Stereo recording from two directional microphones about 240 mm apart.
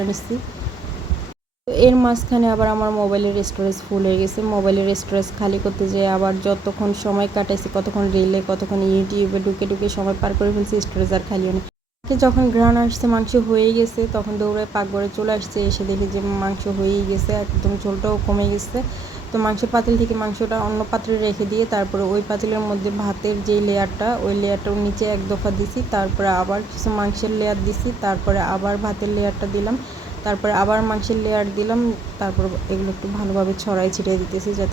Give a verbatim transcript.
আসছি। তো এর মাঝখানে আবার আমার মোবাইলের স্টোরেজ ফুল হয়ে গেছে। মোবাইলের স্টোরেজ খালি করতে যেয়ে আবার যতক্ষণ সময় কাটাইছি, কতক্ষণ রিলে, কতক্ষণ ইউটিউবে ঢুকে ঢুকে সময় পার করে ফেলছি, স্টোরেজ আর খালি হয় না। যখন ঘ্রাণ আসছে মাংস হয়ে গেছে, তখন দৌড়ে পাকঘরে চলে আসছে। এসে দেখি যে মাংস হয়েই গেছে, একদম ঝোলটাও কমে গেছে। তো মাংসের পাতিল থেকে মাংসটা অন্য পাত্রে রেখে দিয়ে তারপরে ওই পাতিলের মধ্যে ভাতের যে লেয়ারটা, ওই লেয়ারটার নিচে এক দফা দিছি, তারপরে আবার কিছু মাংসের লেয়ার দিছি, তারপরে আবার ভাতের লেয়ারটা দিলাম, তারপরে আবার মাংসের লেয়ার দিলাম, তারপর এগুলো একটু ভালোভাবে ছড়াই ছিটিয়ে দিতেছি যাতে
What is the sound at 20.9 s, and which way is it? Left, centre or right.
Speech, centre.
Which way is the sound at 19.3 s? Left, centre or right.
Centre.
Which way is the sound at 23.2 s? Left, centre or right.
Centre.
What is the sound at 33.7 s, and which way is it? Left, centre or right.
Speech, centre.